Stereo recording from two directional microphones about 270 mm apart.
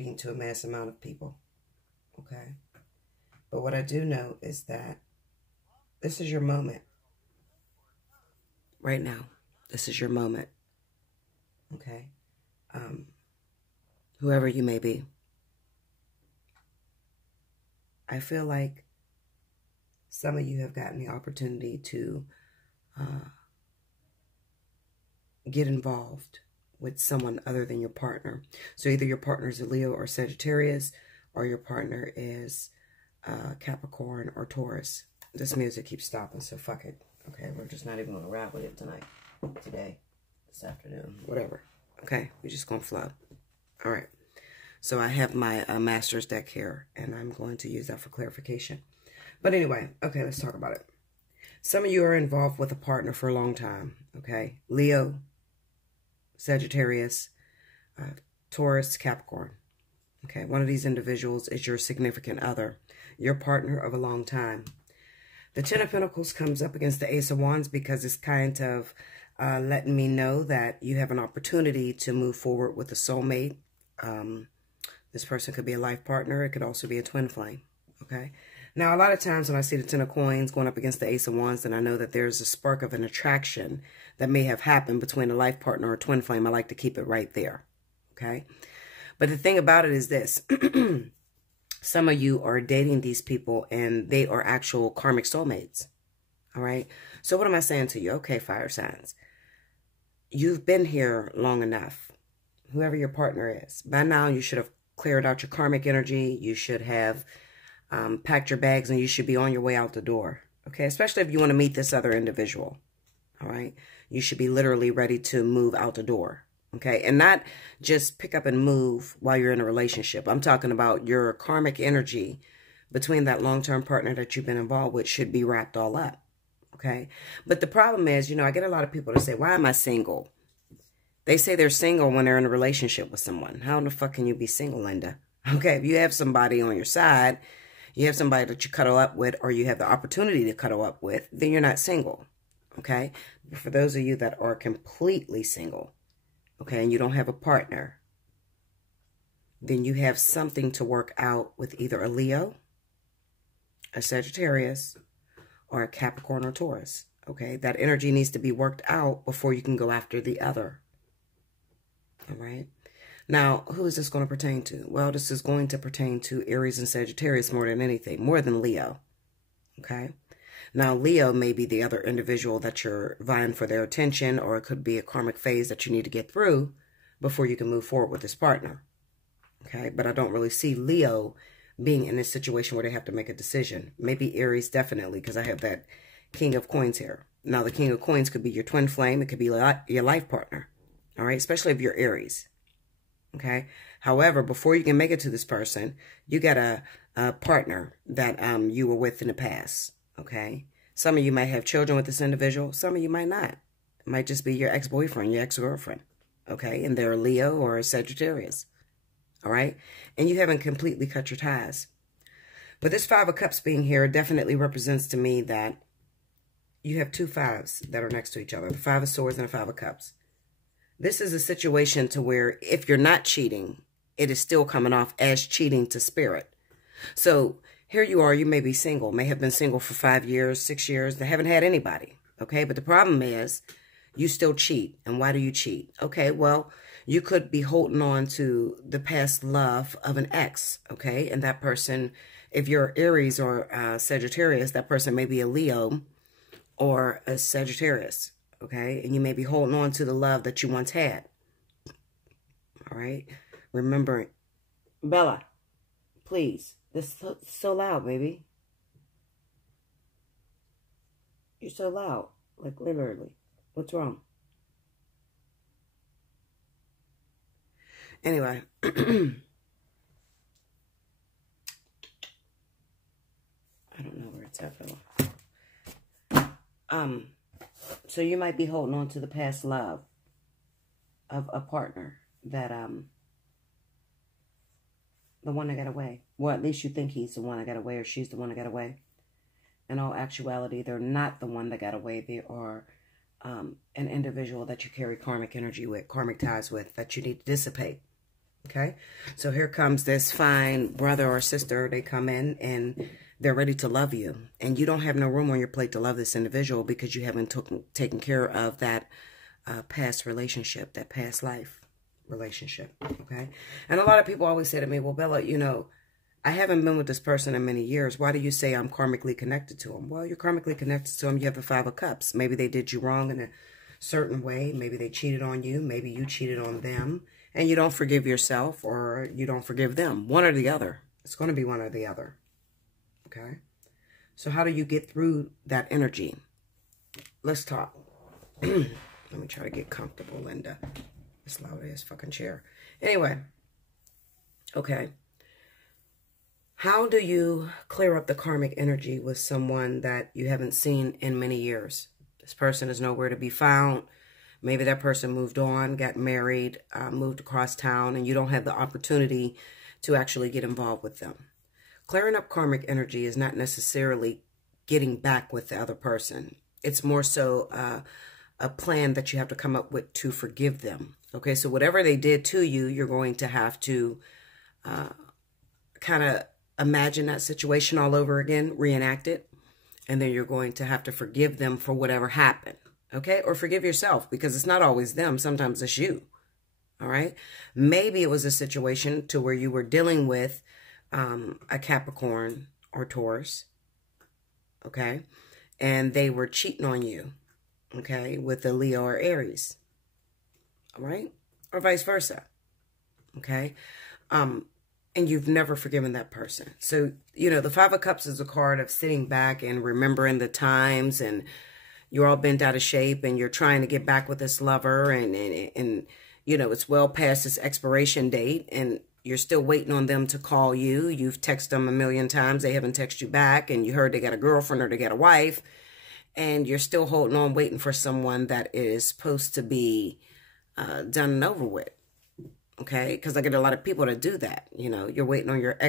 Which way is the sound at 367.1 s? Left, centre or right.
Left.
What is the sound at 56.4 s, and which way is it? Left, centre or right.
Speech, left.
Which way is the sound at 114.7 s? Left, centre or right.
Left.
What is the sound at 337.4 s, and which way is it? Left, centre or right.
Speech, left.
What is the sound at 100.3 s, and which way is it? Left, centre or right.
Speech, left.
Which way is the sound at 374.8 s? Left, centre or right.
Left.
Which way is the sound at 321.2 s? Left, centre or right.
Left.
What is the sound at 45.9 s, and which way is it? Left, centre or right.
Speech, left.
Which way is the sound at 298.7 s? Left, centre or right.
Left.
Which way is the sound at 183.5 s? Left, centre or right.
Left.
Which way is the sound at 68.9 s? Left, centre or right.
Left.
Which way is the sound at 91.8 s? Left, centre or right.
Left.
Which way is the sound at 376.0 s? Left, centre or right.
Left.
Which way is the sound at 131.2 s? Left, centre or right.
Left.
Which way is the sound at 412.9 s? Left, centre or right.
Left.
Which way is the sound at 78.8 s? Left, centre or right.
Left.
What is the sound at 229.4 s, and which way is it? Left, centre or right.
Speech, left.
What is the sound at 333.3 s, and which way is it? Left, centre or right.
Speech, left.